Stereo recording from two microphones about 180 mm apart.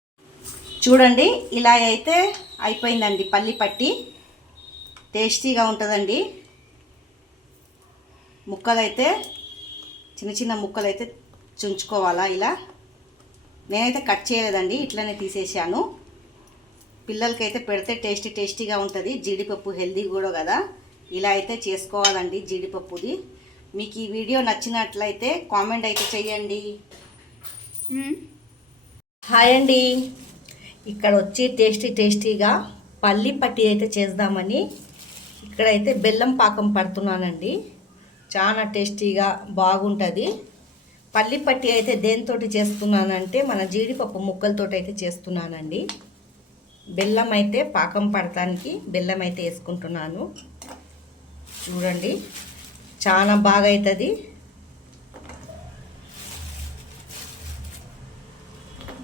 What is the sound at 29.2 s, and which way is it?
Speech, 45° left (ahead or behind).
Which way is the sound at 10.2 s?
20° left (ahead or behind).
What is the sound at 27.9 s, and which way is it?
Speech, centre (ahead or behind).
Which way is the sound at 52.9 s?
45° left (ahead or behind).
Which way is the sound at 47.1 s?
45° left (ahead or behind).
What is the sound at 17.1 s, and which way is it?
A woman's voice, 20° left (ahead or behind).